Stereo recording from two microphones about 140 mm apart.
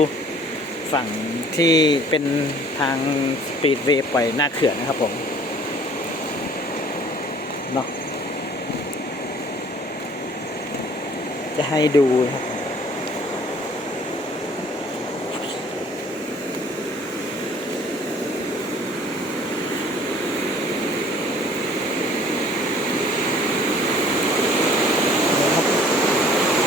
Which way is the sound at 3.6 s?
35° left (ahead or behind).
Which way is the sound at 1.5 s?
25° left (ahead or behind).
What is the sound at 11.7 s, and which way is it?
Speech, 25° left (ahead or behind).